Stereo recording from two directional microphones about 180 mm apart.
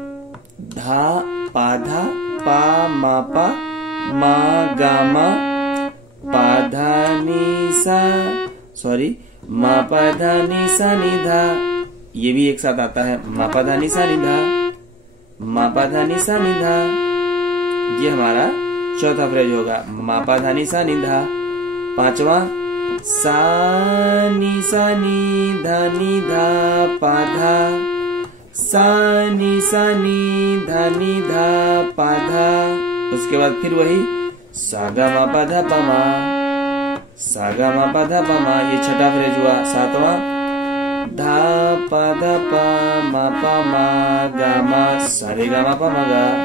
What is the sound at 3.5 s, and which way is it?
Music, centre (ahead or behind).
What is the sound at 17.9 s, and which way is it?
Speech, 45° right (ahead or behind).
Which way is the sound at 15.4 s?
45° right (ahead or behind).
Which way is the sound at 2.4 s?
45° right (ahead or behind).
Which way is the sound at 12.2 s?
45° right (ahead or behind).